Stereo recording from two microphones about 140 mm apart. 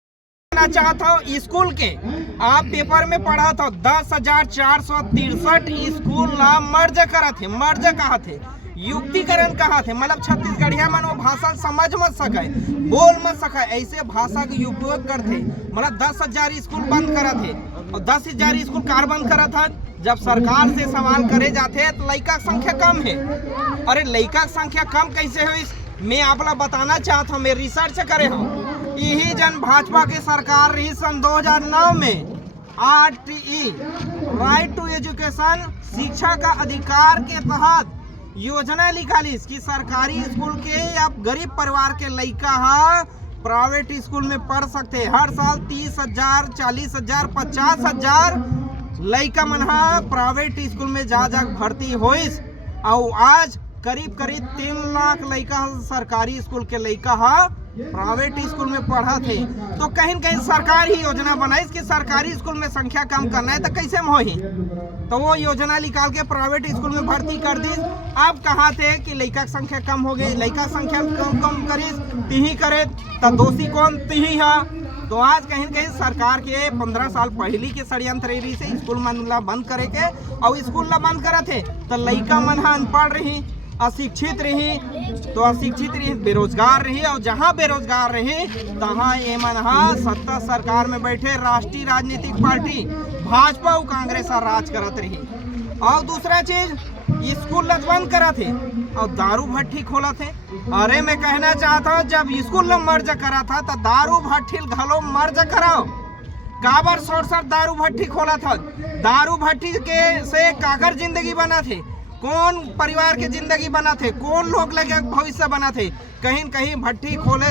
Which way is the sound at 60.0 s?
20° left (ahead or behind).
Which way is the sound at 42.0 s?
20° left (ahead or behind).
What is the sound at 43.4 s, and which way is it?
Speech, 25° left (ahead or behind).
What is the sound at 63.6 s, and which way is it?
Speech, 20° left (ahead or behind).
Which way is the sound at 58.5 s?
25° right (ahead or behind).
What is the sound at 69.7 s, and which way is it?
Speech, 20° left (ahead or behind).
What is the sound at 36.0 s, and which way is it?
A woman's voice, 20° left (ahead or behind).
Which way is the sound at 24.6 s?
25° left (ahead or behind).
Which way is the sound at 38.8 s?
15° left (ahead or behind).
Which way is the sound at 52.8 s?
15° left (ahead or behind).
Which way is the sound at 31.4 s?
15° left (ahead or behind).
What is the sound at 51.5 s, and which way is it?
A man's voice, 30° right (ahead or behind).